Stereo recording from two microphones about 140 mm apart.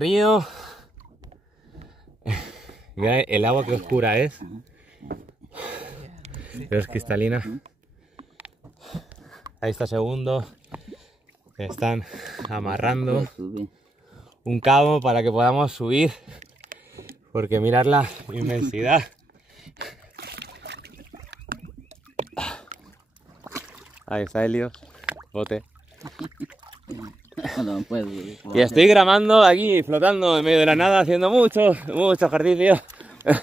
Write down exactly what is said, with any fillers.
Río. Mira el agua que oscura es. Pero es cristalina. Ahí está segundo. Están amarrando un cabo para que podamos subir. Porque mirad la inmensidad. Ahí está Helios. Bote. No, pues, y estoy grabando aquí, flotando en medio de la nada, haciendo mucho, mucho ejercicio.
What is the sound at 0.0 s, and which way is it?
Speech, centre (ahead or behind).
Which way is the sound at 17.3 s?
20° right (ahead or behind).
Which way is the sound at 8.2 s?
35° right (ahead or behind).